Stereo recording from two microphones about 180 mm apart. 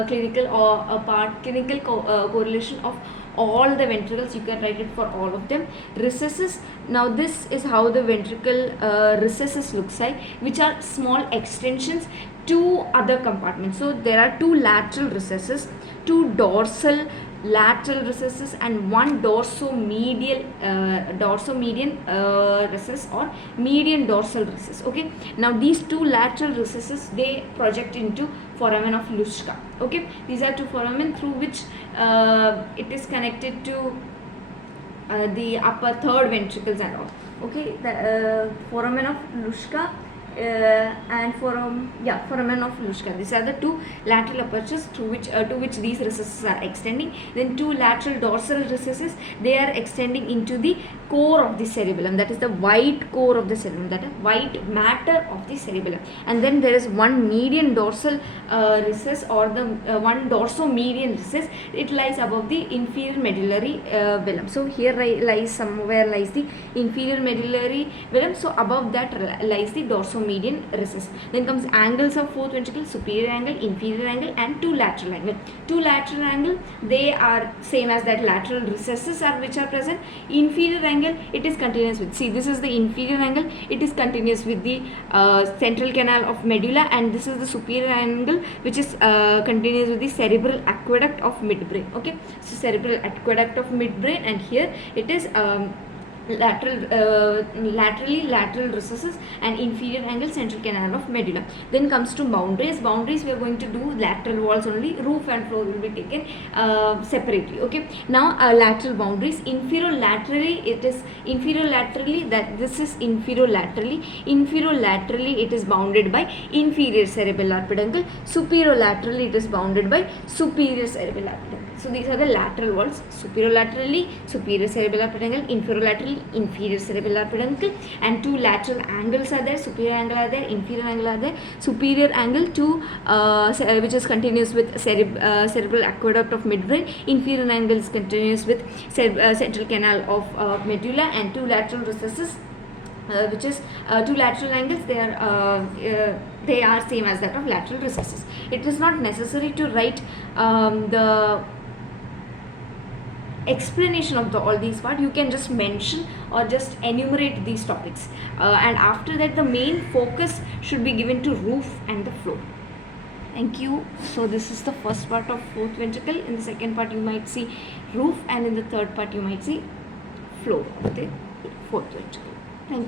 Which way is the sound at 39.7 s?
15° left (ahead or behind).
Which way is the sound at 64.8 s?
15° left (ahead or behind).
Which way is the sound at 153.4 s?
35° left (ahead or behind).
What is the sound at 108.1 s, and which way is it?
A woman's voice, 25° left (ahead or behind).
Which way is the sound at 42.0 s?
20° left (ahead or behind).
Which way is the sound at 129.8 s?
35° left (ahead or behind).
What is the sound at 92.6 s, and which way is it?
A woman's voice, 35° left (ahead or behind).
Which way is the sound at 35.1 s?
35° left (ahead or behind).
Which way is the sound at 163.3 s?
45° left (ahead or behind).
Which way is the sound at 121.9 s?
35° left (ahead or behind).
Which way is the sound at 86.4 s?
35° left (ahead or behind).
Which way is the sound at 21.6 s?
35° left (ahead or behind).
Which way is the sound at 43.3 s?
40° left (ahead or behind).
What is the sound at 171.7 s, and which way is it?
A woman's voice, 30° left (ahead or behind).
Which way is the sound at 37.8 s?
15° left (ahead or behind).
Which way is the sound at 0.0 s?
35° left (ahead or behind).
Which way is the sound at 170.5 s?
45° left (ahead or behind).